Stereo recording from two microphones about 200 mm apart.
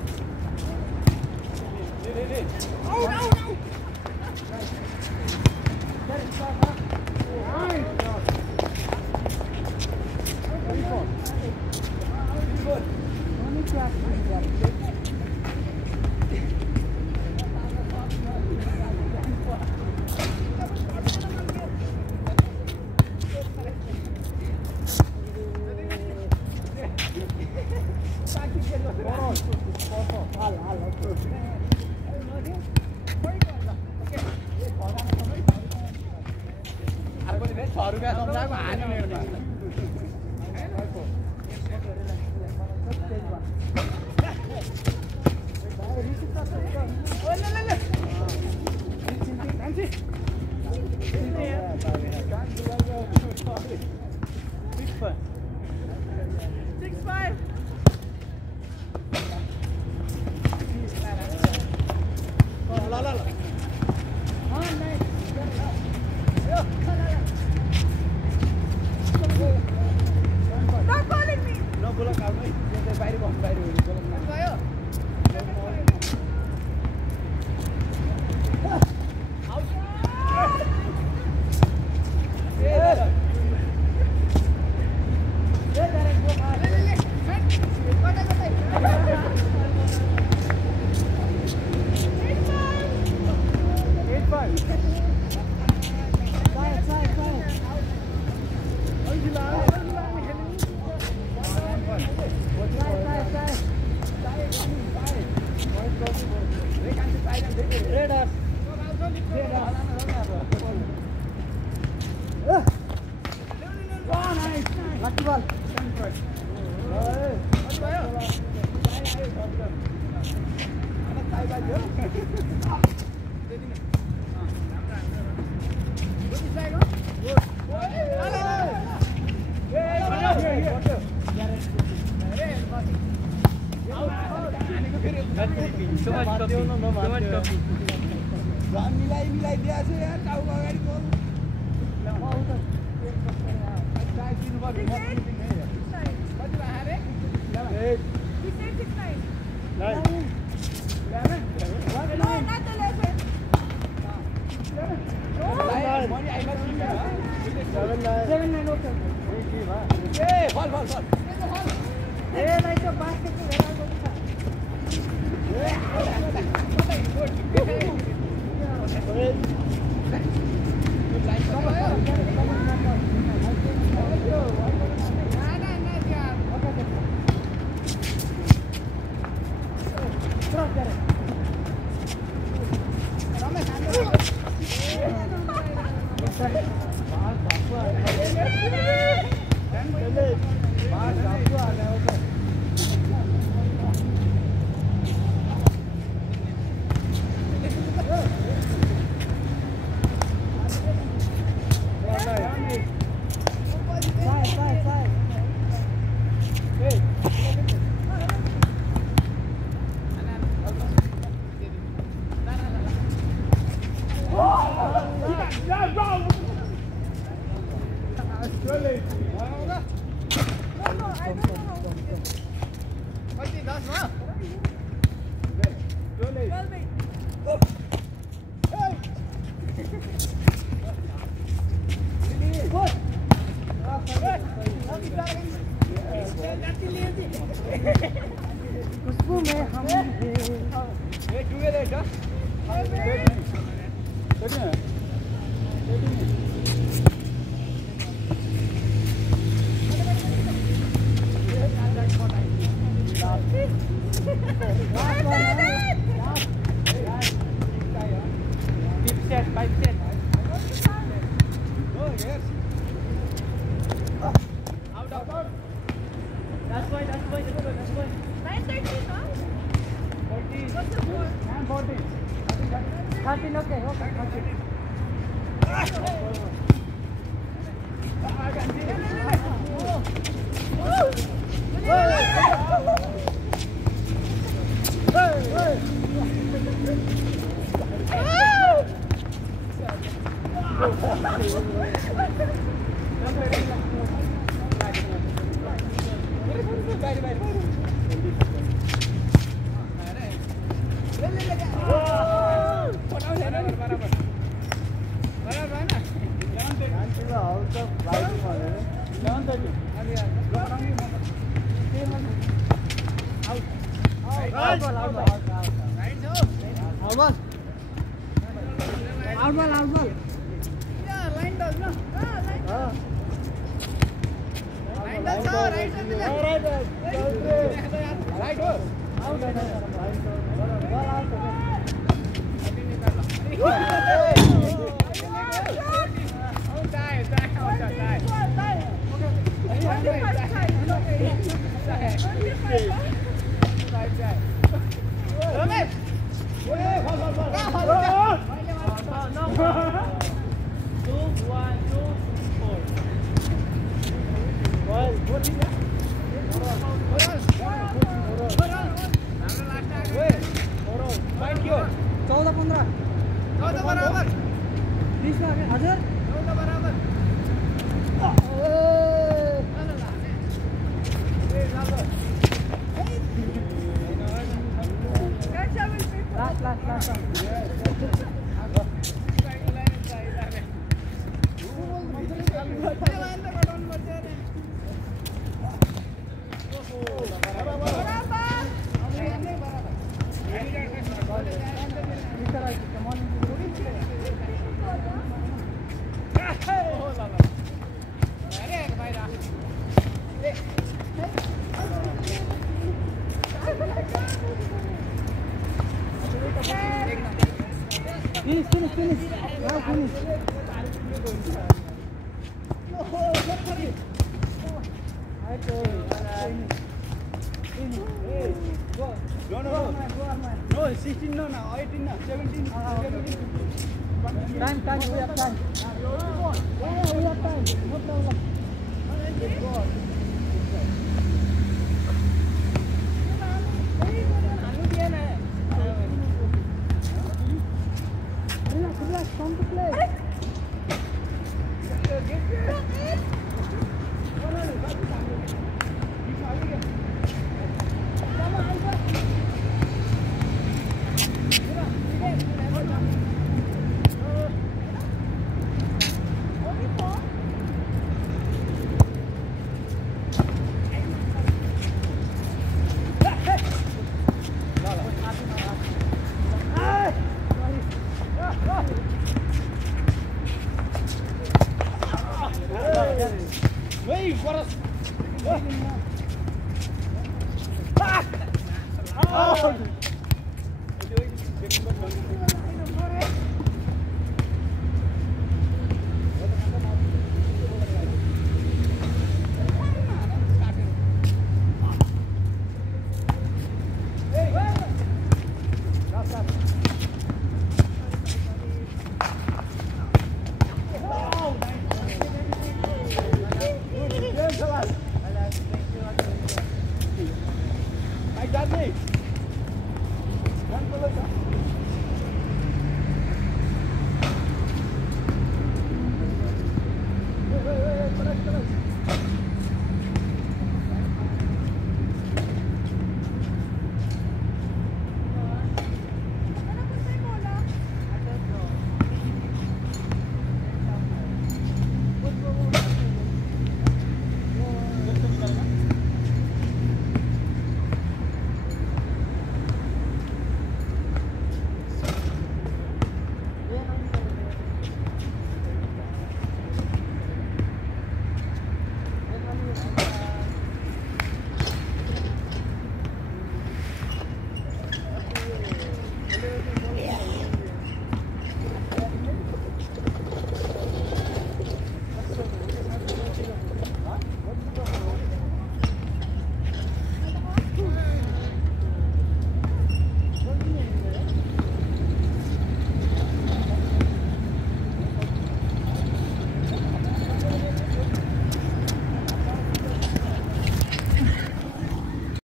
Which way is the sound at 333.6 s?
Centre (ahead or behind).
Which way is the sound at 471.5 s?
5° right (ahead or behind).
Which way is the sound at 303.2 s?
10° left (ahead or behind).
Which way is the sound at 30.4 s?
35° right (ahead or behind).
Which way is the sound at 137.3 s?
5° right (ahead or behind).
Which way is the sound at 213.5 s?
10° right (ahead or behind).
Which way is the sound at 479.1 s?
15° left (ahead or behind).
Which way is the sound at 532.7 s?
Centre (ahead or behind).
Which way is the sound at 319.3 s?
55° left (ahead or behind).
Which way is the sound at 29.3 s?
35° right (ahead or behind).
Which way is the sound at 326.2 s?
5° right (ahead or behind).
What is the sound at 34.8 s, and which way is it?
Basketball bounce, 40° right (ahead or behind).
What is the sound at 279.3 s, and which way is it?
Music, 5° left (ahead or behind).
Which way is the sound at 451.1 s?
35° right (ahead or behind).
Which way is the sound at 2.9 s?
5° right (ahead or behind).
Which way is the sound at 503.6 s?
5° left (ahead or behind).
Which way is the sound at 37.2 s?
5° left (ahead or behind).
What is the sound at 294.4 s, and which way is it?
Basketball bounce, 10° left (ahead or behind).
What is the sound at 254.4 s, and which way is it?
Speech, centre (ahead or behind).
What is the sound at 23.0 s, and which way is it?
Basketball bounce, 20° right (ahead or behind).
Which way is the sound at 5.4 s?
5° right (ahead or behind).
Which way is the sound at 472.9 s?
Centre (ahead or behind).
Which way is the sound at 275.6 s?
Centre (ahead or behind).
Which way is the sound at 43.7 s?
Centre (ahead or behind).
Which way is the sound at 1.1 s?
10° left (ahead or behind).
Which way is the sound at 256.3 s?
10° right (ahead or behind).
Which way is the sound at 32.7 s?
50° right (ahead or behind).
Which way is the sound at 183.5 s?
5° right (ahead or behind).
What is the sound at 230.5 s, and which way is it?
Basketball bounce, 10° left (ahead or behind).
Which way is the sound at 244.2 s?
15° left (ahead or behind).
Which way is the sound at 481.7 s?
35° left (ahead or behind).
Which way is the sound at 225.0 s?
60° right (ahead or behind).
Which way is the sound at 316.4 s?
25° left (ahead or behind).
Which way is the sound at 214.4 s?
5° left (ahead or behind).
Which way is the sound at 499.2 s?
10° left (ahead or behind).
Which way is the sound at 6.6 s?
5° right (ahead or behind).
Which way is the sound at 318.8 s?
Centre (ahead or behind).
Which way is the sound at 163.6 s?
15° right (ahead or behind).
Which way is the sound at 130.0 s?
5° left (ahead or behind).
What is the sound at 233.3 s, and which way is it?
Basketball bounce, 10° right (ahead or behind).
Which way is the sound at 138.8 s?
Centre (ahead or behind).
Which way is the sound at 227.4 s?
35° right (ahead or behind).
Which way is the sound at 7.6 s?
10° right (ahead or behind).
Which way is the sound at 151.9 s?
5° left (ahead or behind).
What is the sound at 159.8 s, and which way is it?
Basketball bounce, centre (ahead or behind).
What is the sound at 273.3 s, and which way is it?
Music, 5° right (ahead or behind).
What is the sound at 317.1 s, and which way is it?
Speech, 50° left (ahead or behind).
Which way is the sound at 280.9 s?
Centre (ahead or behind).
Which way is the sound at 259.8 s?
60° right (ahead or behind).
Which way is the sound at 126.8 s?
10° left (ahead or behind).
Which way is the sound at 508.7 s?
Centre (ahead or behind).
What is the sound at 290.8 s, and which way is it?
Bow-wow, 5° right (ahead or behind).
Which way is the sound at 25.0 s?
10° right (ahead or behind).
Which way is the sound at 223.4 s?
Centre (ahead or behind).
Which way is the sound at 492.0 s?
40° right (ahead or behind).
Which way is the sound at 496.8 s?
5° left (ahead or behind).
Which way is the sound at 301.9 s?
10° left (ahead or behind).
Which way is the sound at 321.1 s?
Centre (ahead or behind).